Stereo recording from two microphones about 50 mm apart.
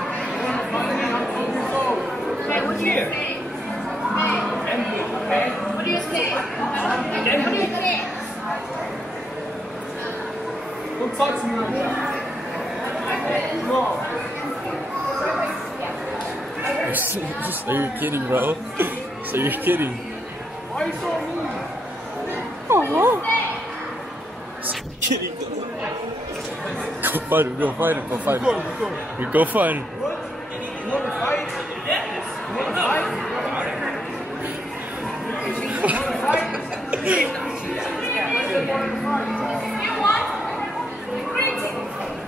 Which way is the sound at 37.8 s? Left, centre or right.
Centre.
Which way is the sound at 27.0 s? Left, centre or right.
Right.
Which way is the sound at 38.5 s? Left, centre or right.
Centre.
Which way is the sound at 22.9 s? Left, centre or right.
Right.